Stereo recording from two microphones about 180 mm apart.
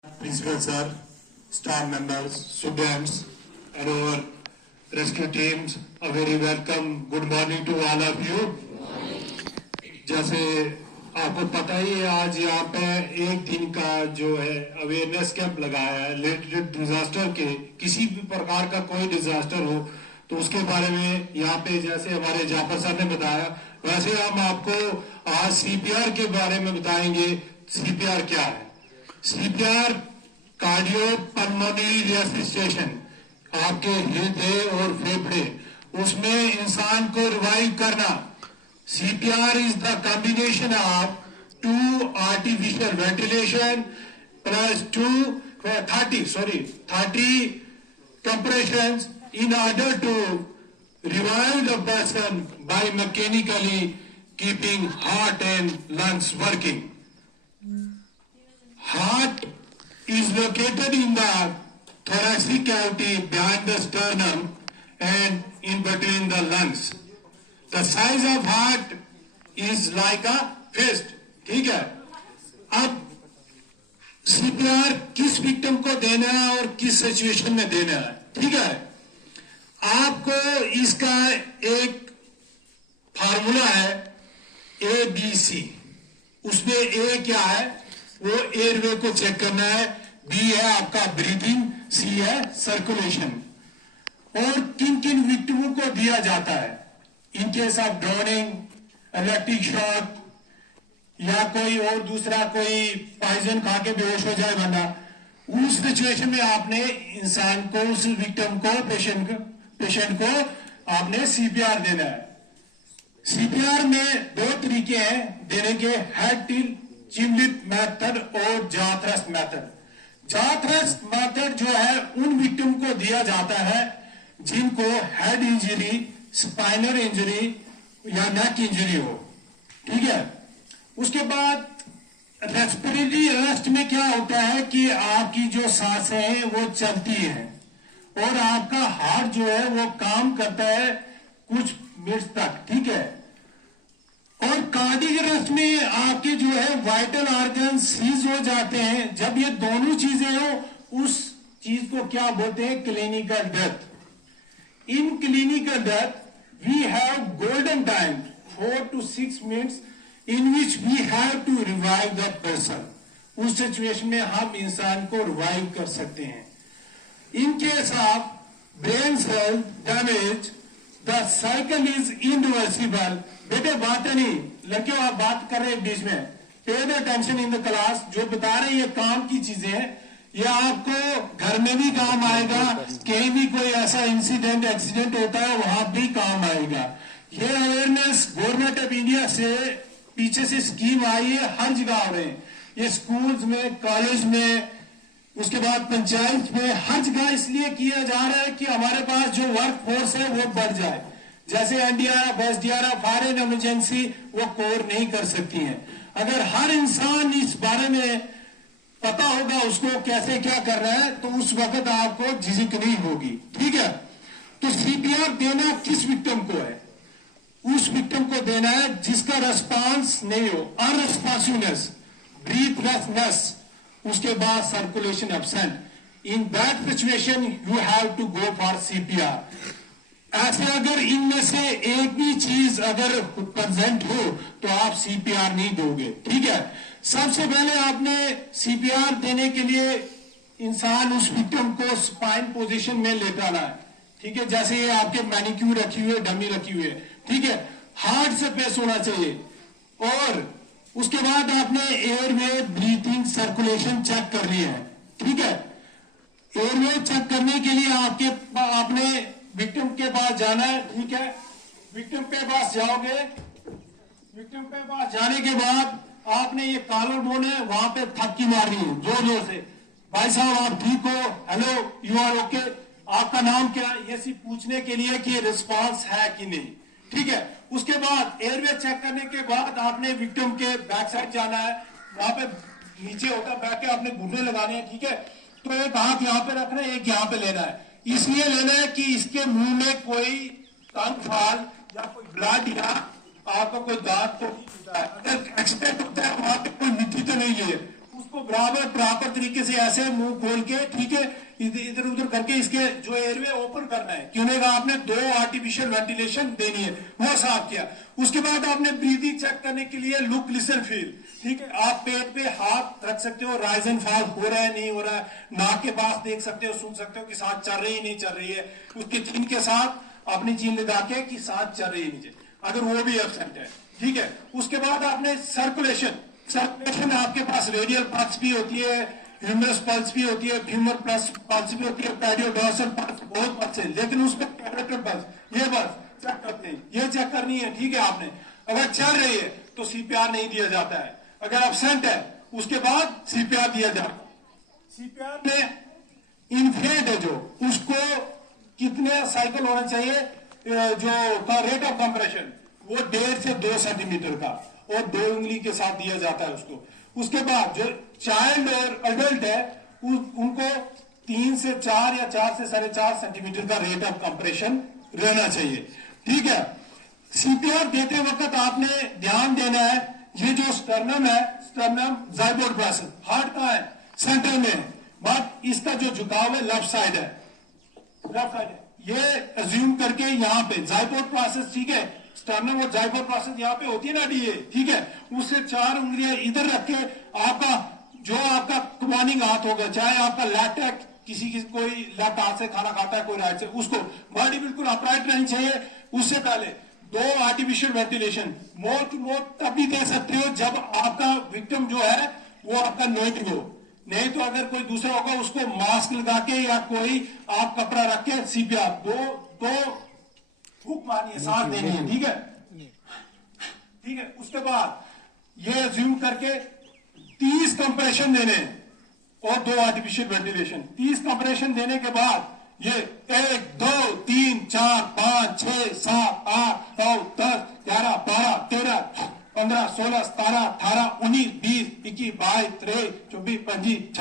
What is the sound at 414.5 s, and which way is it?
A man's voice, 45° left (ahead or behind).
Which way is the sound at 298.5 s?
45° left (ahead or behind).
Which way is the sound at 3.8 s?
60° left (ahead or behind).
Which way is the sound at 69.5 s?
55° left (ahead or behind).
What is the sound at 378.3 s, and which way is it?
A man's voice, 45° left (ahead or behind).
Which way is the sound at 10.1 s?
60° left (ahead or behind).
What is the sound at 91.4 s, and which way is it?
Speech, 60° left (ahead or behind).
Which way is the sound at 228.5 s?
60° left (ahead or behind).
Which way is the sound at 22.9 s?
60° left (ahead or behind).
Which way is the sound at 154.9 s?
65° left (ahead or behind).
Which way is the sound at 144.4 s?
65° left (ahead or behind).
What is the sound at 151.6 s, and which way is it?
Speech, 60° left (ahead or behind).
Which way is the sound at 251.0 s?
65° left (ahead or behind).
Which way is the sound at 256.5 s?
60° left (ahead or behind).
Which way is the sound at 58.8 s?
60° left (ahead or behind).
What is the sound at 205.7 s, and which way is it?
A man's voice, 60° left (ahead or behind).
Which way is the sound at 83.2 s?
55° left (ahead or behind).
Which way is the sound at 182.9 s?
60° left (ahead or behind).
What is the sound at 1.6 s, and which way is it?
Music, 50° left (ahead or behind).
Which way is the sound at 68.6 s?
55° left (ahead or behind).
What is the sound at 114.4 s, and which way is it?
A man's voice, 65° left (ahead or behind).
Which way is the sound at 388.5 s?
50° left (ahead or behind).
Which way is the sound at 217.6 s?
65° left (ahead or behind).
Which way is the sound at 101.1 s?
65° left (ahead or behind).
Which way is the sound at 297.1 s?
45° left (ahead or behind).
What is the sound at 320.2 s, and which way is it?
A man's voice, 50° left (ahead or behind).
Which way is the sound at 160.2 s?
60° left (ahead or behind).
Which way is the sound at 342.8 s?
45° left (ahead or behind).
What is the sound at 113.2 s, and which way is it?
A man's voice, 65° left (ahead or behind).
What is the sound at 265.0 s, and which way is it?
A man's voice, 60° left (ahead or behind).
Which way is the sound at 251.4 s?
60° left (ahead or behind).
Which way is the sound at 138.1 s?
65° left (ahead or behind).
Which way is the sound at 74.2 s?
55° left (ahead or behind).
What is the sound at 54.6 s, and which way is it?
Speech, 60° left (ahead or behind).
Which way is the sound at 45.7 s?
60° left (ahead or behind).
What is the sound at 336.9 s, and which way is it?
A man's voice, 45° left (ahead or behind).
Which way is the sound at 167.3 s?
60° left (ahead or behind).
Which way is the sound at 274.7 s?
55° left (ahead or behind).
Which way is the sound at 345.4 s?
45° left (ahead or behind).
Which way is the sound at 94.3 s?
65° left (ahead or behind).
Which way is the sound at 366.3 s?
50° left (ahead or behind).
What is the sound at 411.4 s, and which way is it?
A man's voice, 40° left (ahead or behind).